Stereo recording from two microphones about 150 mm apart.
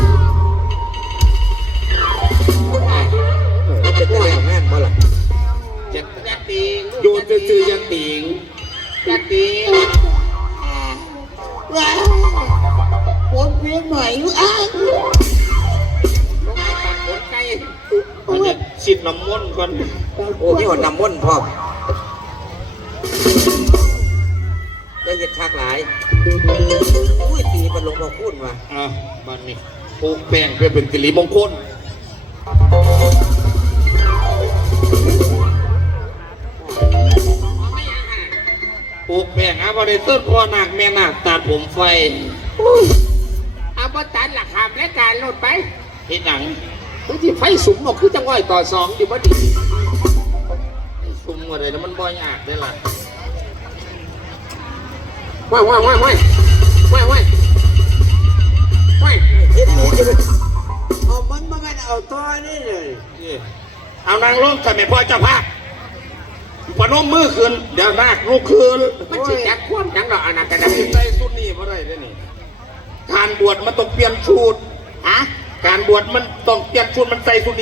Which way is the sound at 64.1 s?
20° right (ahead or behind).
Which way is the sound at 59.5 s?
20° right (ahead or behind).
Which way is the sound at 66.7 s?
20° right (ahead or behind).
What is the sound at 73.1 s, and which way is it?
A man's voice, 20° right (ahead or behind).